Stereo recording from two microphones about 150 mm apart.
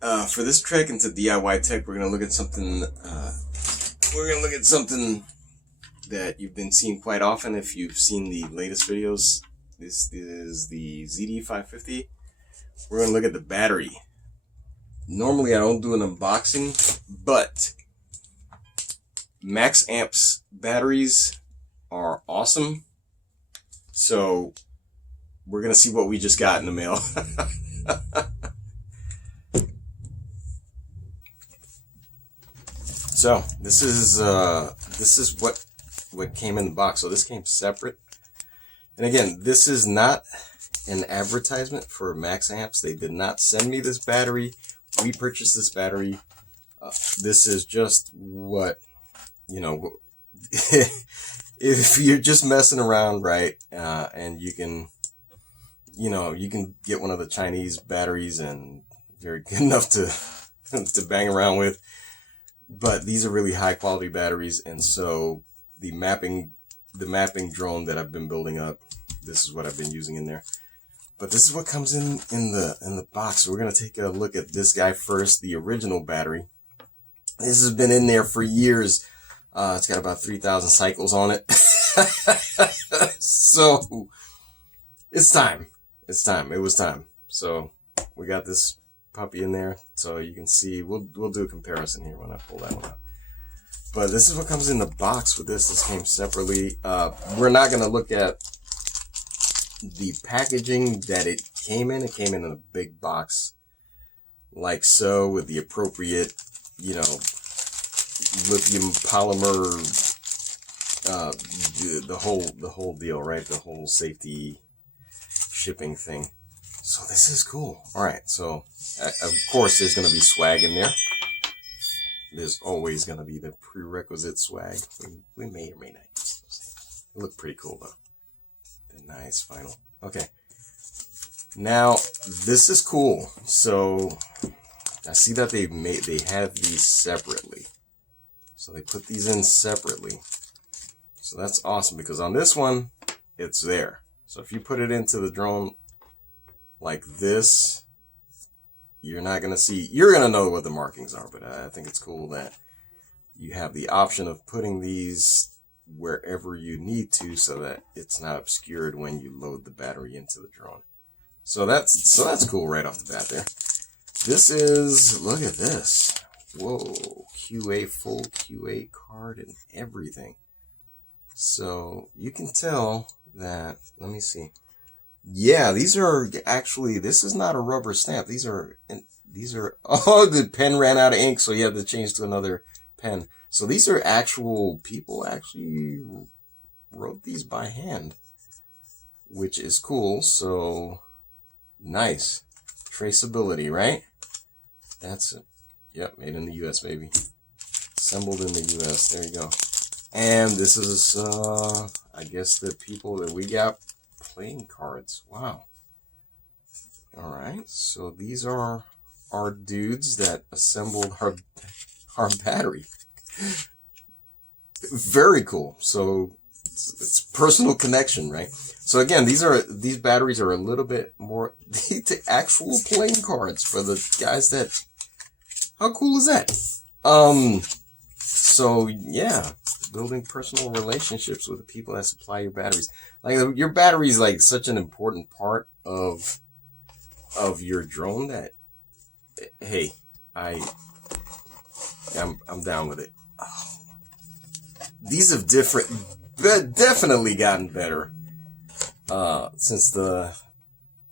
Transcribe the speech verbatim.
uh, for this trek into D I Y tech, we're gonna look at something. Uh, we're gonna look at something that you've been seeing quite often if you've seen the latest videos. This is the Z D five fifty. We're gonna look at the battery. Normally I don't do an unboxing, but Max Amp's batteries are awesome. So we're gonna see what we just got in the mail. So this is uh, this is what what came in the box. So this came separate. And again, this is not an advertisement for Max Amps. They did not send me this battery. We purchased this battery. Uh, this is just what, you know, if you're just messing around, right, uh, and you can, you know, you can get one of the Chinese batteries and they're good enough to, to bang around with. But these are really high quality batteries. And so the mapping, the mapping drone that I've been building up, this is what I've been using in there. But this is what comes in, in the, in the box. So we're going to take a look at this guy first, the original battery. This has been in there for years. Uh, it's got about three thousand cycles on it. So it's time. It's time. It was time. So we got this puppy in there. So you can see, we'll, we'll do a comparison here when I pull that one out. But this is what comes in the box with this. This came separately. Uh, we're not going to look at the packaging that it came in. It came in in a big box like so with the appropriate, you know, lithium polymer, uh, the, the whole, the whole deal, right? The whole safety shipping thing. So this is cool. All right. So uh, of course there's going to be swag in there. There's always going to be the prerequisite swag. We, we may or may not use those. They look pretty cool though. The nice final. Okay. Now this is cool. So I see that they made, they have these separately. So they put these in separately. So that's awesome because on this one, it's there. So if you put it into the drone like this, you're not going to see, you're going to know what the markings are, but I think it's cool that you have the option of putting these wherever you need to so that it's not obscured when you load the battery into the drone. So that's, so that's cool right off the bat there. This is, look at this. Whoa, Q A, full Q A card and everything. So you can tell that, let me see. Yeah, these are actually, this is not a rubber stamp. These are, these are, oh, the pen ran out of ink, so you have to change to another pen. So these are actual people actually wrote these by hand, which is cool. So nice traceability, right? That's it. Yep. Made in the U S, baby. Assembled in the U S. There you go. And this is, uh, I guess the people that we got playing cards. Wow. All right. So these are our dudes that assembled our, our battery. Very cool. So it's, it's personal connection, right? So again, these are these batteries are a little bit more the actual playing cards for the guys that. How cool is that? Um. So yeah, building personal relationships with the people that supply your batteries. Like your battery is like such an important part of of your drone that hey, I I'm I'm down with it. Oh, these have different, definitely gotten better uh, since the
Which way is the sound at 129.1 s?
25° left (ahead or behind).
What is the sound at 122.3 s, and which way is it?
Speech, 20° left (ahead or behind).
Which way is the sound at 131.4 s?
20° left (ahead or behind).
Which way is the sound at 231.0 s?
25° left (ahead or behind).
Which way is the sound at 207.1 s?
25° left (ahead or behind).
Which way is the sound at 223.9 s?
15° left (ahead or behind).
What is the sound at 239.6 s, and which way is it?
Speech, 20° left (ahead or behind).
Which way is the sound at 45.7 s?
30° left (ahead or behind).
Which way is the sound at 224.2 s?
25° left (ahead or behind).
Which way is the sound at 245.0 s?
20° left (ahead or behind).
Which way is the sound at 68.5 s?
30° left (ahead or behind).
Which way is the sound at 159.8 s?
25° left (ahead or behind).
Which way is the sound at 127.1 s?
20° left (ahead or behind).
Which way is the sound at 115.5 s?
20° left (ahead or behind).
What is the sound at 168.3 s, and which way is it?
Speech, 25° left (ahead or behind).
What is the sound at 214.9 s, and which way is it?
Speech, 25° left (ahead or behind).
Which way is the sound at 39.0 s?
25° left (ahead or behind).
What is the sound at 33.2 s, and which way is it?
Speech, 25° left (ahead or behind).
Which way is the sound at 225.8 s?
30° left (ahead or behind).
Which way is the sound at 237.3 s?
20° left (ahead or behind).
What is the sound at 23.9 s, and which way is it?
Speech, 10° left (ahead or behind).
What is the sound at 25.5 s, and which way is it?
Speech, 5° left (ahead or behind).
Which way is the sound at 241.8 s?
15° left (ahead or behind).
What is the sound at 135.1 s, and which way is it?
Speech, 20° left (ahead or behind).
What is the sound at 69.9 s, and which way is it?
Speech, 25° left (ahead or behind).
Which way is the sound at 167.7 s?
25° left (ahead or behind).